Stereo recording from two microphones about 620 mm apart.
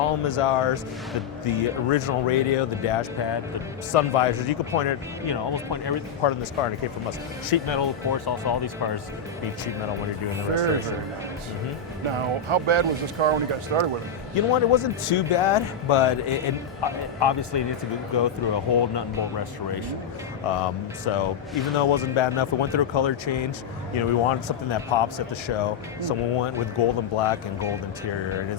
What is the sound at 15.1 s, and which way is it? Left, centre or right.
Speech, left.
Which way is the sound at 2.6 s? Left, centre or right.
Left.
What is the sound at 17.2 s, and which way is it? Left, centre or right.
Speech, left.